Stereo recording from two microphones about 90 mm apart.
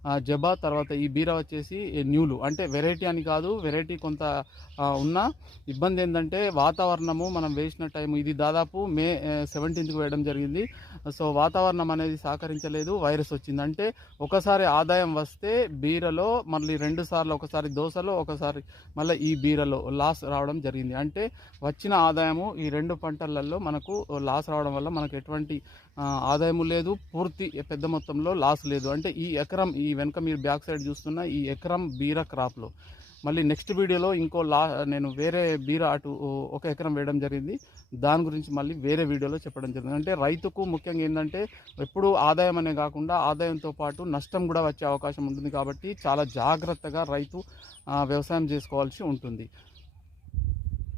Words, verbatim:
జబా, తర్వాత ఈ బీరా వచ్చేసి న్యూలు. అంటే వెరైటీ అని కాదు, వెరైటీ కొంత ఉన్న ఇబ్బంది ఏంటంటే వాతావరణము మనం వేసిన టైం ఇది దాదాపు మే సెవెంటీన్త్కి వేయడం జరిగింది. సో వాతావరణం అనేది సహకరించలేదు, వైరస్ వచ్చింది. అంటే ఒకసారి ఆదాయం వస్తే బీరలో మళ్ళీ రెండు సార్లు, ఒకసారి దోసలో ఒకసారి మళ్ళీ ఈ బీరలో లాస్ రావడం జరిగింది. అంటే వచ్చిన ఆదాయము ఈ రెండు పంటలలో మనకు లాస్ రావడం వల్ల మనకు ఎటువంటి ఆదాయము లేదు, పూర్తి పెద్ద మొత్తంలో లాస్ లేదు. అంటే ఈ ఎకరం, ఈ వెనుక మీరు బ్యాక్ సైడ్ చూస్తున్న ఈ ఎకరం బీర క్రాప్లో మళ్ళీ నెక్స్ట్ వీడియోలో ఇంకో లా నేను వేరే బీర అటు ఒక ఎకరం వేయడం జరిగింది, దాని గురించి మళ్ళీ వేరే వీడియోలో చెప్పడం జరిగింది. అంటే రైతుకు ముఖ్యంగా ఏంటంటే ఎప్పుడు ఆదాయం అనే కాకుండా ఆదాయంతో పాటు నష్టం కూడా వచ్చే అవకాశం ఉంటుంది. కాబట్టి చాలా జాగ్రత్తగా రైతు వ్యవసాయం చేసుకోవాల్సి ఉంటుంది.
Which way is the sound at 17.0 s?
40° left (ahead or behind).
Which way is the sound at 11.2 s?
35° left (ahead or behind).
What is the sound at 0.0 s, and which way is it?
Speech, 45° left (ahead or behind).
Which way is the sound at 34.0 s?
35° left (ahead or behind).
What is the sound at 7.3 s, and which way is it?
Speech, 55° left (ahead or behind).